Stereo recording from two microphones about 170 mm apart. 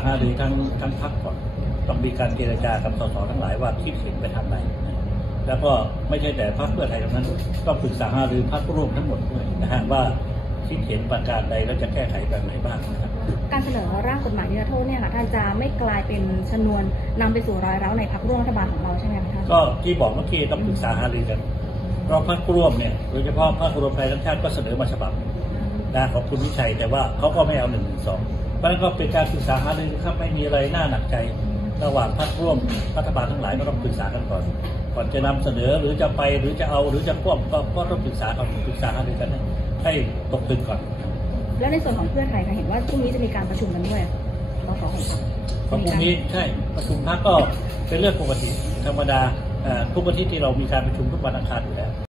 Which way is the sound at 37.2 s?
15° left (ahead or behind).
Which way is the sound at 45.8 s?
65° left (ahead or behind).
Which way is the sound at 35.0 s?
10° left (ahead or behind).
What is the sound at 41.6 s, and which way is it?
A woman's voice, 65° left (ahead or behind).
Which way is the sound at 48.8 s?
20° left (ahead or behind).